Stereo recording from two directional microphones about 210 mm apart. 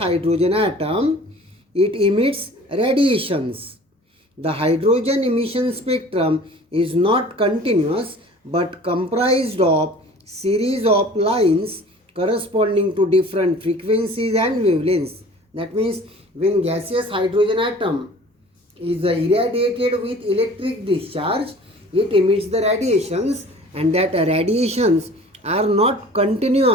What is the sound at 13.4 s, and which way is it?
Speech, 25° right (ahead or behind).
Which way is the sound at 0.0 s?
30° right (ahead or behind).